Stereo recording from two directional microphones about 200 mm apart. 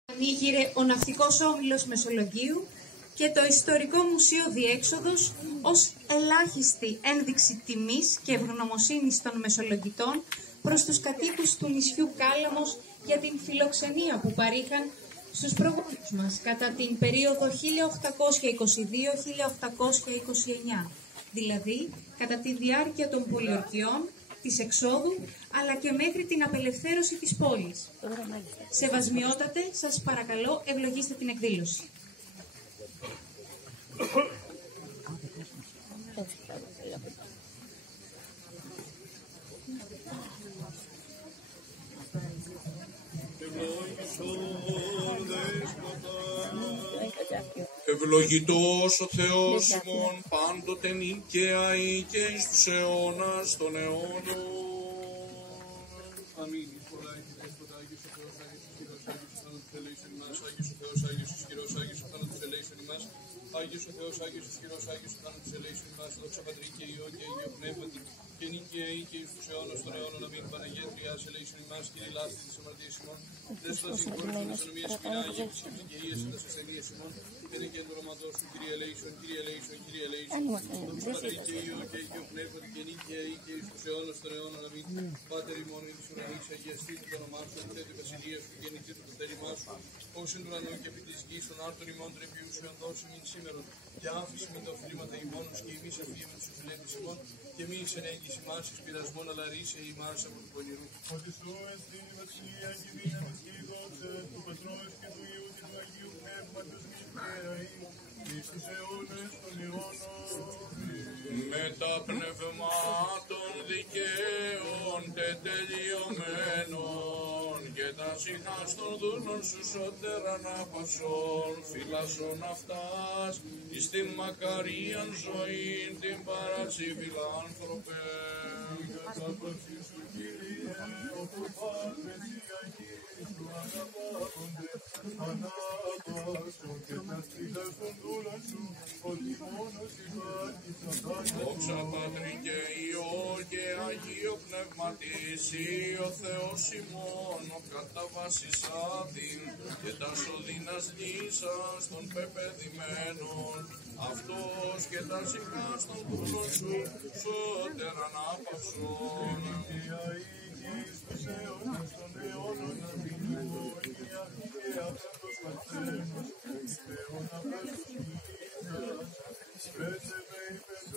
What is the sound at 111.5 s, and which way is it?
Mantra, 40° left (ahead or behind).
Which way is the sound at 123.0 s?
35° left (ahead or behind).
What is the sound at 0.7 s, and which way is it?
Speech, 35° left (ahead or behind).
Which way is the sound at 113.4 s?
40° left (ahead or behind).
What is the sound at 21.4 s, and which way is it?
A woman's voice, 40° left (ahead or behind).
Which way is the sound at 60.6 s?
40° left (ahead or behind).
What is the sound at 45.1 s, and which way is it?
Music, 40° left (ahead or behind).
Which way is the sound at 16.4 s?
60° right (ahead or behind).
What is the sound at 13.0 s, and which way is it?
A woman's voice, 60° right (ahead or behind).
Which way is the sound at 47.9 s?
40° left (ahead or behind).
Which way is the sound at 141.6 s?
40° left (ahead or behind).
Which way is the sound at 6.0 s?
20° left (ahead or behind).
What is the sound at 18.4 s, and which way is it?
Speech, 30° right (ahead or behind).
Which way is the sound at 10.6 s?
15° right (ahead or behind).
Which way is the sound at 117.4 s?
40° left (ahead or behind).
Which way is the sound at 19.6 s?
15° left (ahead or behind).